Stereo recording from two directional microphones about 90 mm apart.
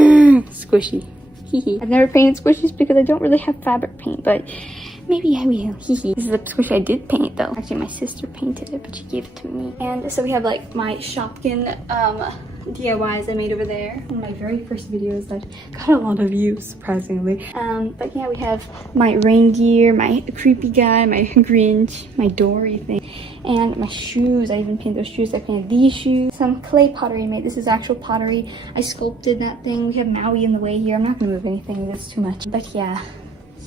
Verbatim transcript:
Squishy. I've never painted squishies because I don't really have fabric paint, but maybe I will. This is the squishy I did paint though. Actually, my sister painted it, but she gave it to me. And so we have like my Shopkin um, D I Ys I made over there. One of my very first videos that got a lot of views, surprisingly. Um, but yeah, we have my reindeer, my creepy guy, my Grinch, my Dory thing, and my shoes. I even painted those shoes. I painted these shoes. Some clay pottery I made. This is actual pottery. I sculpted that thing. We have Maui in the way here. I'm not gonna move anything. That's too much. But yeah.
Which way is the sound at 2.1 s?
35° left (ahead or behind).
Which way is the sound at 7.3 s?
5° right (ahead or behind).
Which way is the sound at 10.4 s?
65° right (ahead or behind).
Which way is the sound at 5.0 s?
10° right (ahead or behind).